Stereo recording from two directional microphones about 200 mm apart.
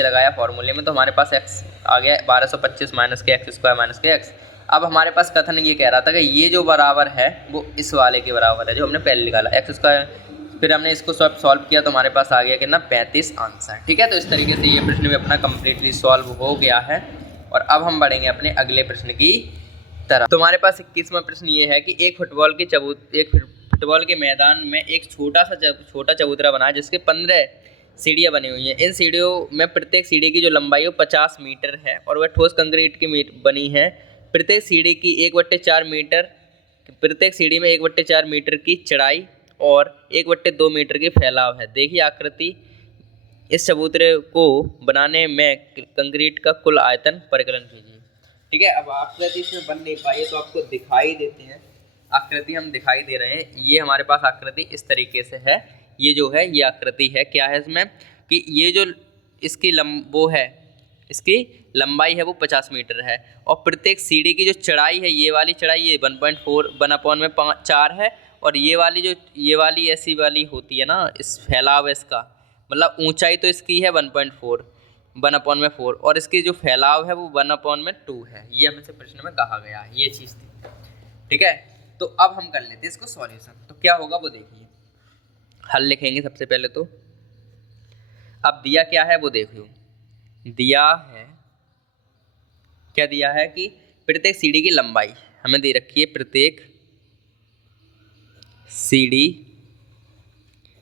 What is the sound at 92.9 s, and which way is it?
Speech, 45° right (ahead or behind).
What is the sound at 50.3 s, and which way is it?
Speech, 35° right (ahead or behind).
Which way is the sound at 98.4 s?
40° right (ahead or behind).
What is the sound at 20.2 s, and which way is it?
Speech, 15° right (ahead or behind).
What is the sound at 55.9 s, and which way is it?
Speech, 35° right (ahead or behind).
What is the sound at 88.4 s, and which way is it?
Speech, 45° right (ahead or behind).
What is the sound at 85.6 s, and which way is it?
Speech, 45° right (ahead or behind).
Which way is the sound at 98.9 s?
40° right (ahead or behind).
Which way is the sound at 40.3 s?
30° right (ahead or behind).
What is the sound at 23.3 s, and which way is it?
Speech, 25° right (ahead or behind).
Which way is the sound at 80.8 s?
10° right (ahead or behind).